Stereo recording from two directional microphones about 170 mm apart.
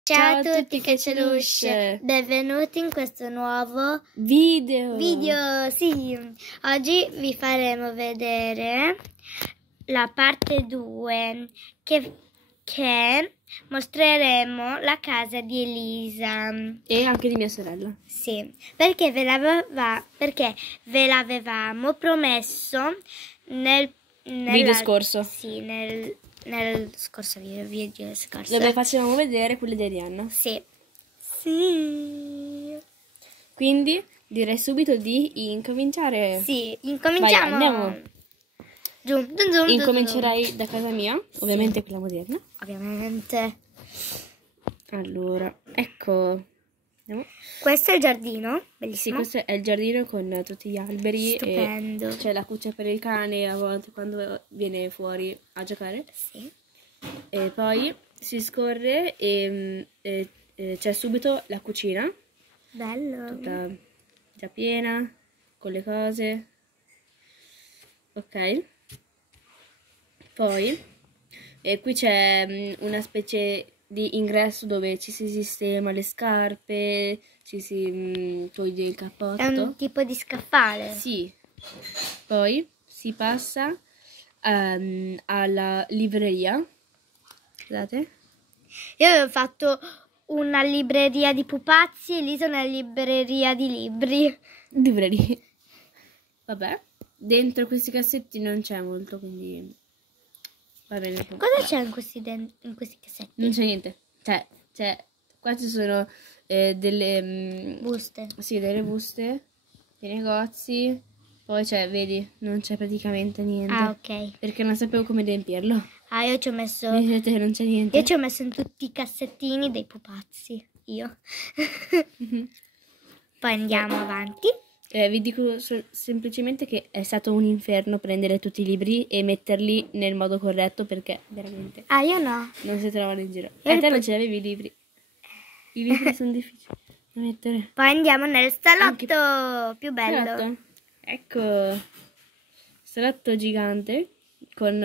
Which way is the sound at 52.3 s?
60° right (ahead or behind).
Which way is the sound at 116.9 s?
50° right (ahead or behind).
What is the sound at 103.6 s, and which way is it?
A woman's voice, 70° right (ahead or behind).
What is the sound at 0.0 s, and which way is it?
A woman's voice, 5° right (ahead or behind).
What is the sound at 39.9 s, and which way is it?
Speech, 40° right (ahead or behind).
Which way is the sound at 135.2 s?
10° right (ahead or behind).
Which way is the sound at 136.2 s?
55° right (ahead or behind).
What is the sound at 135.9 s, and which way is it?
A woman's voice, 10° right (ahead or behind).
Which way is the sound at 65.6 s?
75° right (ahead or behind).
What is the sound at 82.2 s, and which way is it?
Speech, 60° right (ahead or behind).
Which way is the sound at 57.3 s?
85° right.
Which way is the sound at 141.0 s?
65° right (ahead or behind).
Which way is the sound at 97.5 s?
70° right (ahead or behind).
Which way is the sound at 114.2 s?
55° right (ahead or behind).